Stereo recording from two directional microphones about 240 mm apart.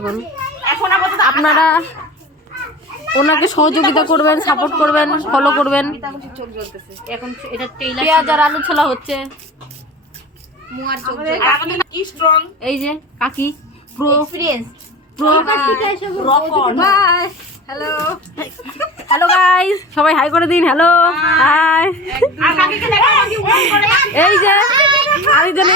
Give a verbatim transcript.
আপনারা ওনাকে সহযোগিতা করবেন, সাপোর্ট করবেন, ফলো করবেন। এখন এটা পেঁয়াজ আর আলু ছোলা হচ্ছে। এই যে কাকি pro experience pro hello hello guys, সবাই হাই করে দিন। Hello hi. এই যে আরেকজন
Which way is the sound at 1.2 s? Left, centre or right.
Centre.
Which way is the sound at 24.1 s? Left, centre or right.
Centre.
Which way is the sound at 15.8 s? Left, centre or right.
Left.